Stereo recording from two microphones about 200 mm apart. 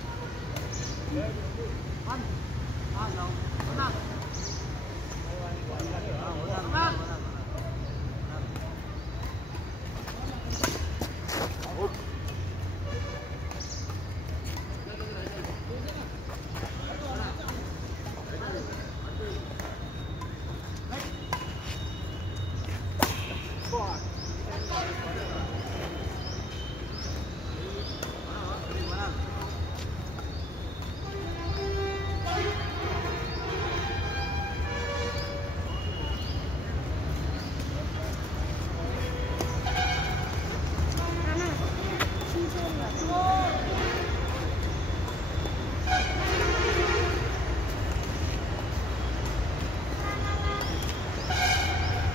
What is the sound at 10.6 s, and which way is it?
Walk, 15° left (ahead or behind).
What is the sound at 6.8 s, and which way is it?
Vehicle, 10° right (ahead or behind).